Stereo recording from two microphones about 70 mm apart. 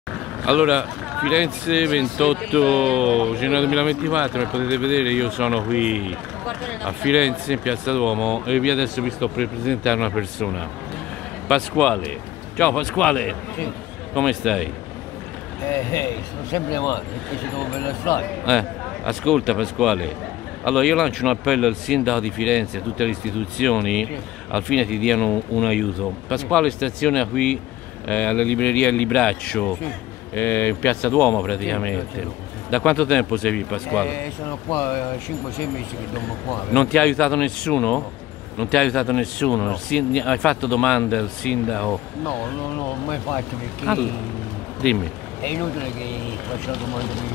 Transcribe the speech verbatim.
Allora, Firenze ventotto gennaio duemilaventiquattro, come potete vedere io sono qui a Firenze in Piazza Duomo e vi adesso vi sto per presentare una persona, Pasquale. Ciao Pasquale, sì. Come stai? Eh, eh, sono sempre male, perché ci devo per la strada. Eh, ascolta Pasquale, allora io lancio un appello al sindaco di Firenze, a tutte le istituzioni, sì, al fine ti diano un aiuto. Pasquale staziona qui eh, alla libreria Il Libraccio, sì, Eh, in Piazza Duomo praticamente. Sì, da quanto tempo sei qui Pasquale? Eh, sono qua cinque sei mesi che dormo qua. Non ti ha aiutato nessuno? No. Non ti ha aiutato nessuno? No. Sind- hai fatto domande al sindaco? No, no, no, mai fatto perché... Allora, dimmi. È inutile che faccia domande.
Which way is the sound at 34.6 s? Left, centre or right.
Left.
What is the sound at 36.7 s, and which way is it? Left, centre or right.
Speech, left.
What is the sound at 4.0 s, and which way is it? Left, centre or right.
Speech, right.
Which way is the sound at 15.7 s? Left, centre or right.
Left.